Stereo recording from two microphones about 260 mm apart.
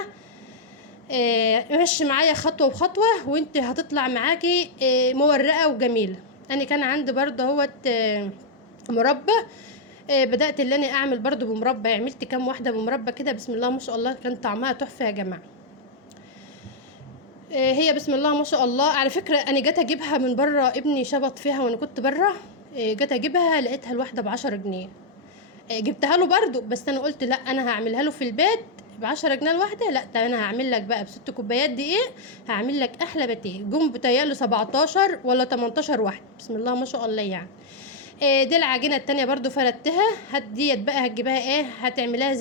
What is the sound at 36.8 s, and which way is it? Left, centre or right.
Speech, left.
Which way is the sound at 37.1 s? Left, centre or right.
Centre.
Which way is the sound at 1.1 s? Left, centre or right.
Centre.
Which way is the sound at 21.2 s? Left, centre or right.
Centre.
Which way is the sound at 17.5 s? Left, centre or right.
Centre.